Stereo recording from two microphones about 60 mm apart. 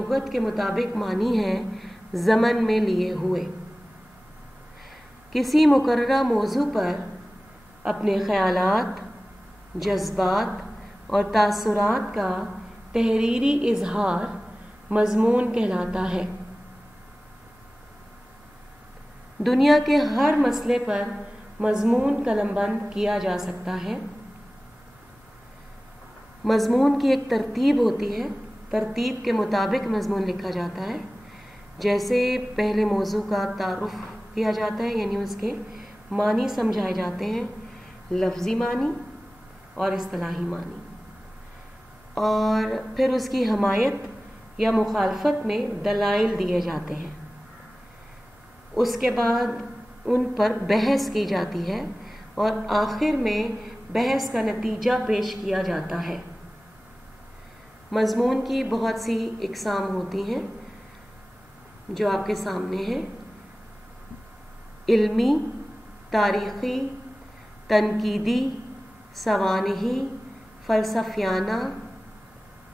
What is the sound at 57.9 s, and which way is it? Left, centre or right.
A woman's voice, centre.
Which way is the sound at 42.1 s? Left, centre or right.
Centre.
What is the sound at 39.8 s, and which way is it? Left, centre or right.
A woman's voice, centre.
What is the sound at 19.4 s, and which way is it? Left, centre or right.
A woman's voice, centre.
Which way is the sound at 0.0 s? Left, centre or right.
Centre.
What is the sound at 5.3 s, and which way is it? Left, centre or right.
A woman's voice, centre.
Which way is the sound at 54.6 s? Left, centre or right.
Centre.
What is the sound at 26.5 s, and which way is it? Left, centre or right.
A woman's voice, centre.